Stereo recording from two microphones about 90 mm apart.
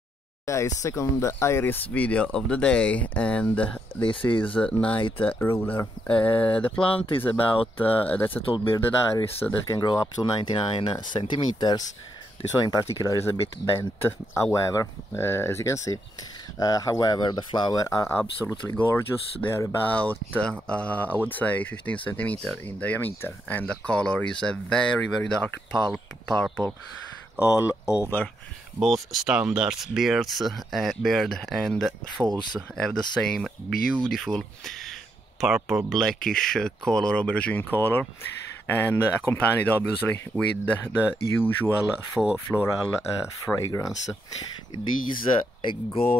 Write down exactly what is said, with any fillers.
Guys, second iris video of the day, and this is Night Ruler. Uh, the plant is about, uh, that's a tall bearded iris that can grow up to ninety-nine centimeters. This one in particular is a bit bent, however, uh, as you can see. Uh, however, the flowers are absolutely gorgeous. They are about, uh, uh, I would say, fifteen centimeters in diameter, and the color is a very, very dark pulp purple all over. Both standards, beards, uh, beard and falls have the same beautiful purple blackish color, aubergine color, and accompanied obviously with the usual floral uh, fragrance. These uh,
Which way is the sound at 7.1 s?
85° left.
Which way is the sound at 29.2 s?
10° right (ahead or behind).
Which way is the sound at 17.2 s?
60° left (ahead or behind).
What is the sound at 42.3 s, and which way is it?
Speech, 30° left (ahead or behind).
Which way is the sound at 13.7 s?
30° left (ahead or behind).